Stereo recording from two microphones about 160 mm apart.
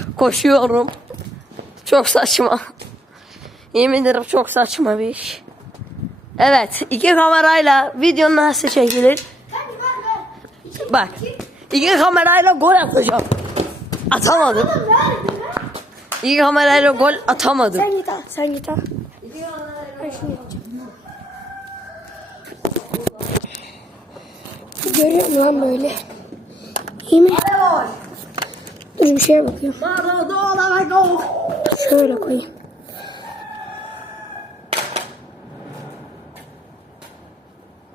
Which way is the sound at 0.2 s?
Centre (ahead or behind).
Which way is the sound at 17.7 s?
15° left (ahead or behind).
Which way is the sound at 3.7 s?
5° right (ahead or behind).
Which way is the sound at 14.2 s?
20° left (ahead or behind).